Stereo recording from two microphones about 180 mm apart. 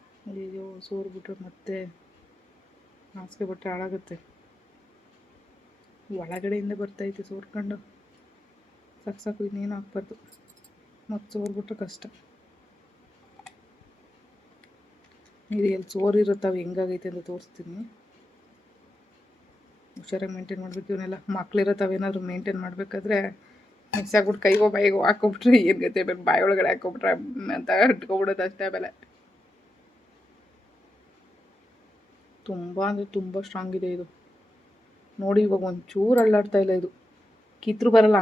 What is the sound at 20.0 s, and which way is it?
Speech, centre (ahead or behind).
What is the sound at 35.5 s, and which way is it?
Speech, 20° left (ahead or behind).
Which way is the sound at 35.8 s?
5° left (ahead or behind).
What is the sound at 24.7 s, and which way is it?
Speech, centre (ahead or behind).